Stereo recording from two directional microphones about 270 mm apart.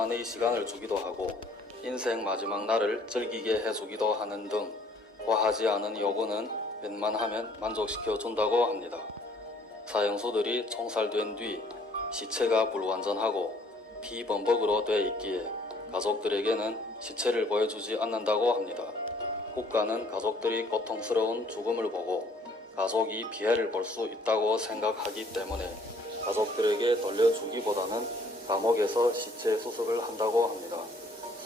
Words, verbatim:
안의 시간을 주기도 하고 인생 마지막 날을 즐기게 해주기도 하는 등 과하지 않은 요구는 웬만하면 만족시켜준다고 합니다. 사형수들이 총살된 뒤 시체가 불완전하고 피범벅으로 돼 있기에 가족들에게는 시체를 보여주지 않는다고 합니다. 국가는 가족들이 고통스러운 죽음을 보고 가족이 피해를 볼 수 있다고 생각하기 때문에 가족들에게 돌려주기보다는 감옥에서 시체 수습을 한다고 합니다.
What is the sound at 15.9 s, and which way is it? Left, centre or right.
Speech, centre.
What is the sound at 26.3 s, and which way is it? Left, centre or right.
A man's voice, centre.